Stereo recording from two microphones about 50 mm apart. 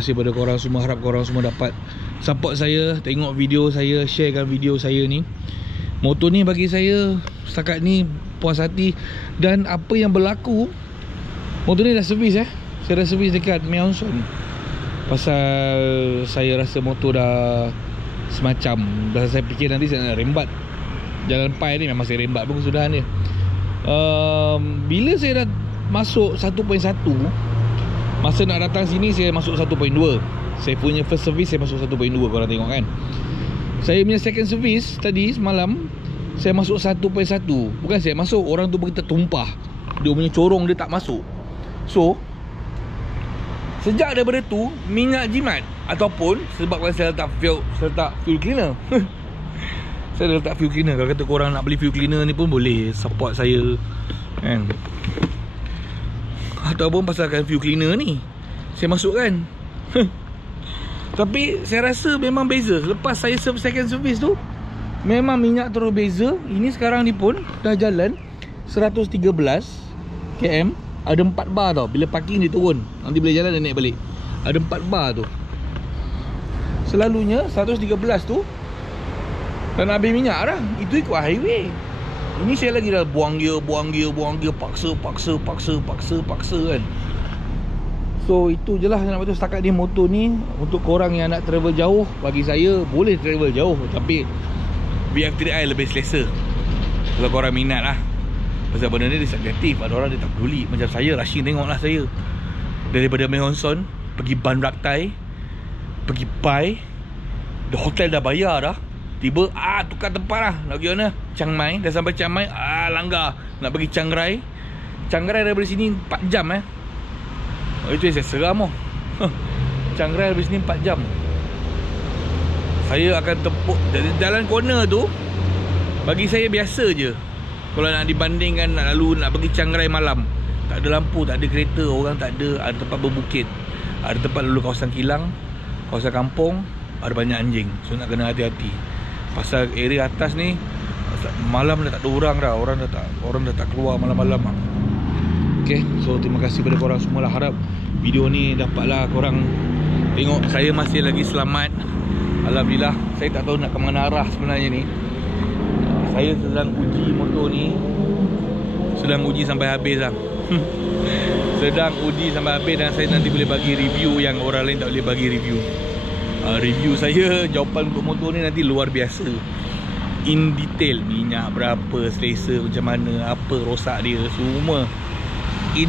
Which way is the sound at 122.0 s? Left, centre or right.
Right.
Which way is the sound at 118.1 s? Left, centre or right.
Right.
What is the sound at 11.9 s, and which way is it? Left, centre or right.
Speech, right.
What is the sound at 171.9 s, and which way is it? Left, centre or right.
Speech, right.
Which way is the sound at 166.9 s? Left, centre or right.
Right.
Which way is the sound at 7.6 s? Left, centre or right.
Right.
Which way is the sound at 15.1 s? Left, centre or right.
Right.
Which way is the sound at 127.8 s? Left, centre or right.
Right.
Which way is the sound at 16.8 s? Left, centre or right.
Right.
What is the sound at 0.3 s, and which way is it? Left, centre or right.
Speech, right.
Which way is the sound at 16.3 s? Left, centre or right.
Right.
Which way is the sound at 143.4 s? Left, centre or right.
Right.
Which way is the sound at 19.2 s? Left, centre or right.
Right.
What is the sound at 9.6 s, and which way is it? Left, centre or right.
A man's voice, right.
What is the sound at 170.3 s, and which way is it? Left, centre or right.
Speech, right.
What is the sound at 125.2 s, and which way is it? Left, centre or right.
Vehicle, right.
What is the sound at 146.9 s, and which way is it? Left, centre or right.
Speech, right.